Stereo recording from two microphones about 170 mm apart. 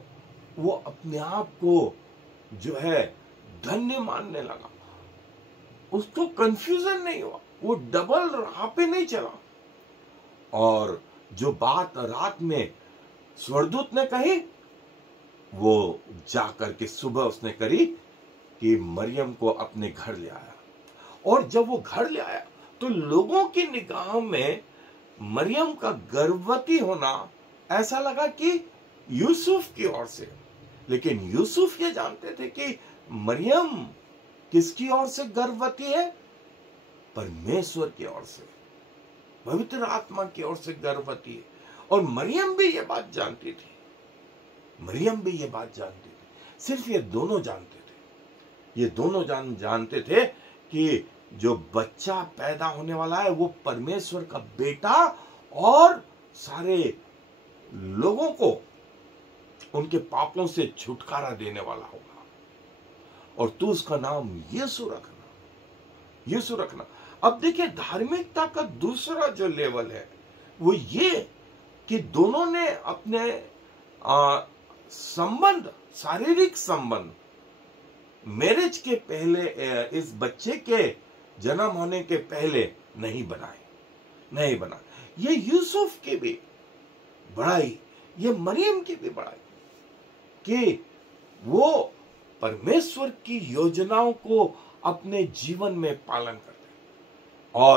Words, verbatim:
वो अपने आप को जो है धन्य मानने लगा। उसको कंफ्यूजन नहीं हुआ, वो डबल राह पे नहीं चला। और जो बात रात में स्वर्गदूत ने कही वो जाकर के सुबह उसने करी कि मरियम को अपने घर ले आया। और जब वो घर ले आया तो लोगों की निगाह में मरियम का गर्भवती होना ऐसा लगा कि यूसुफ की ओर से। लेकिन यूसुफ ये जानते थे कि मरियम किसकी ओर से गर्भवती है? परमेश्वर की ओर से, पवित्र आत्मा की ओर से गर्भवती है। और मरियम भी ये बात जानती थी, मरियम भी ये बात जानती थी। सिर्फ ये दोनों जानते थे, ये दोनों जान जानते थे कि जो बच्चा पैदा होने वाला है वो परमेश्वर का बेटा और सारे लोगों को उनके पापों से छुटकारा देने वाला होगा। और तू उसका नाम यीशु रखना, यीशु रखना। अब देखिए धार्मिकता का दूसरा जो लेवल है वो ये कि दोनों ने अपने आ, संबंध, शारीरिक संबंध, मैरिज के पहले, इस बच्चे के जन्म होने के पहले नहीं बनाए, नहीं बना। ये यूसुफ की भी बड़ाई, ये मरियम की भी बड़ाई कि वो परमेश्वर की योजनाओं को अपने जीवन में पालन करते और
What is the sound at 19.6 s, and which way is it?
A man's voice, 20° right (ahead or behind).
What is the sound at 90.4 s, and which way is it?
A man's voice, 20° right (ahead or behind).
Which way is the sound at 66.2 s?
20° right (ahead or behind).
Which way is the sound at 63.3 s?
10° right (ahead or behind).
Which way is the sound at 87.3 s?
15° right (ahead or behind).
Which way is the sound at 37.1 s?
20° right (ahead or behind).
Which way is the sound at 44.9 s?
15° right (ahead or behind).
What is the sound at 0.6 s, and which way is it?
A man's voice, 20° right (ahead or behind).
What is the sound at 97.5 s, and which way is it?
A man's voice, 15° right (ahead or behind).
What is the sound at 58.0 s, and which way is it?
Speech, 20° right (ahead or behind).